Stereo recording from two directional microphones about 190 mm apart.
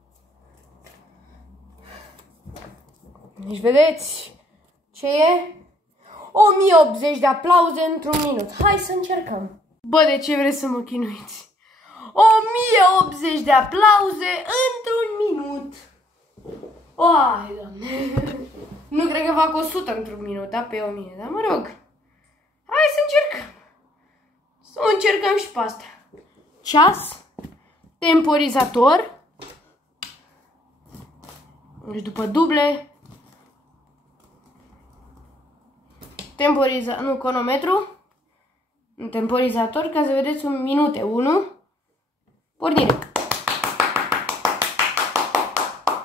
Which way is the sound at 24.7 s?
Centre (ahead or behind).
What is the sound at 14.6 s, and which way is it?
Speech, 10° left (ahead or behind).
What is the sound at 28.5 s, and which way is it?
A woman's voice, centre (ahead or behind).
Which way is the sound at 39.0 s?
10° left (ahead or behind).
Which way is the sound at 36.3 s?
25° left (ahead or behind).